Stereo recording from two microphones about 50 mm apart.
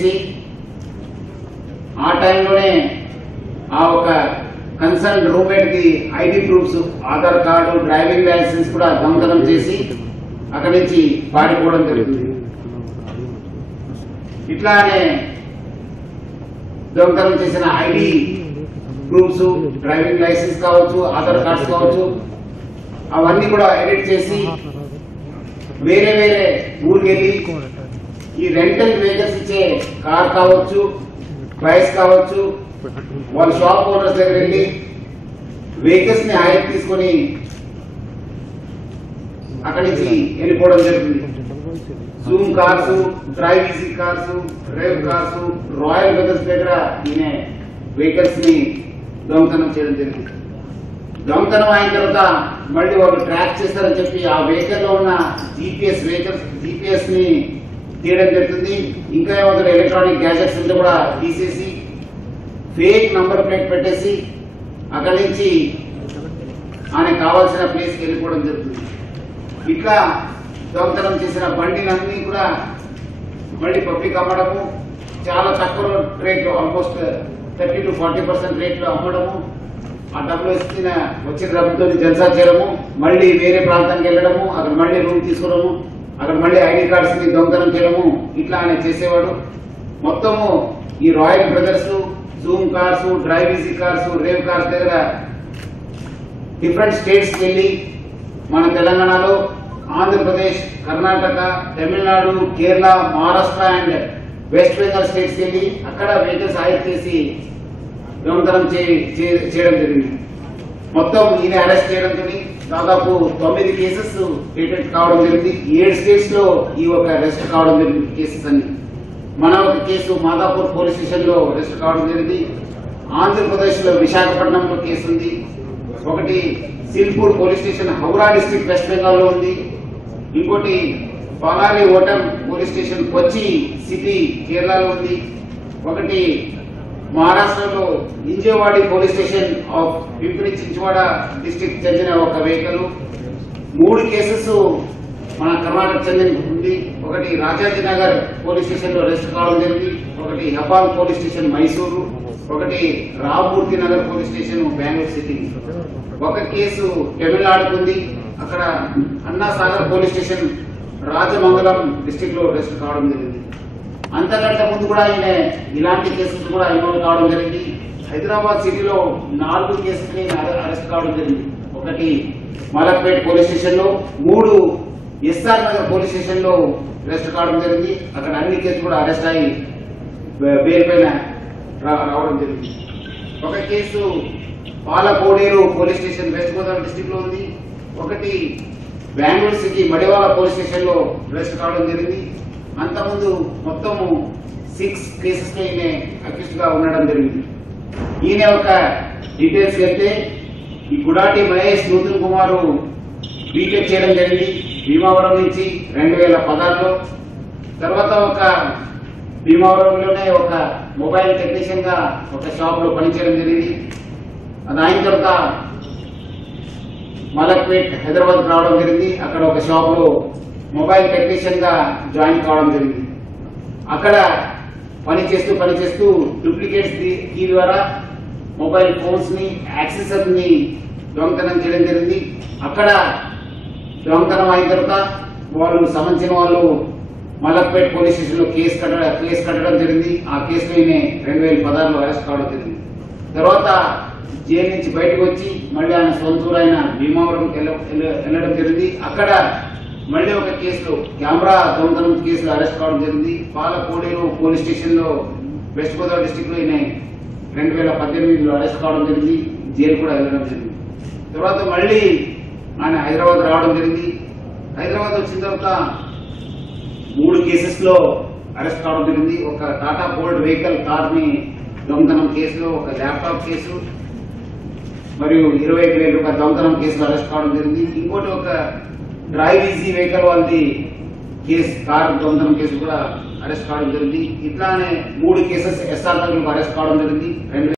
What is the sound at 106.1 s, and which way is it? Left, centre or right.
A man's voice, right.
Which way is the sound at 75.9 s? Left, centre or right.
Centre.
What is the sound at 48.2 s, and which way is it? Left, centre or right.
A man's voice, right.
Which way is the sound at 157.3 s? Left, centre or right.
Centre.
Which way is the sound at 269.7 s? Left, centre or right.
Right.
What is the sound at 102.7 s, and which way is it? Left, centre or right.
A man's voice, centre.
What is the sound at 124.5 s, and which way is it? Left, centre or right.
A man's voice, right.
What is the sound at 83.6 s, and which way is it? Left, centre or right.
A man's voice, right.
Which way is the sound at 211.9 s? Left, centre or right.
Right.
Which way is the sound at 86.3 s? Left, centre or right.
Right.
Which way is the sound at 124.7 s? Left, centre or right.
Centre.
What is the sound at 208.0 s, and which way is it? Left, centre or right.
A man's voice, right.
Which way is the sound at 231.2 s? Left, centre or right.
Right.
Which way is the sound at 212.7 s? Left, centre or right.
Right.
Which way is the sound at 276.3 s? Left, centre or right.
Right.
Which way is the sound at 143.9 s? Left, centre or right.
Centre.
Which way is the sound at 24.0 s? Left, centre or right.
Centre.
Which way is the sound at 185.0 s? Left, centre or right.
Right.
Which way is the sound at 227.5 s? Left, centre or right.
Right.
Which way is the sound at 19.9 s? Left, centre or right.
Right.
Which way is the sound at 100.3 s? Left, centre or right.
Centre.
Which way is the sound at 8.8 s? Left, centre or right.
Right.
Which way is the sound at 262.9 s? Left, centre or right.
Centre.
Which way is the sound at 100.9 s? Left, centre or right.
Right.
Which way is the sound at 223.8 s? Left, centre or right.
Centre.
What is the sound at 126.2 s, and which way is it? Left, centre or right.
A man's voice, centre.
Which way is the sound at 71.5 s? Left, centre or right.
Centre.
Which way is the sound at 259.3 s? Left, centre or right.
Centre.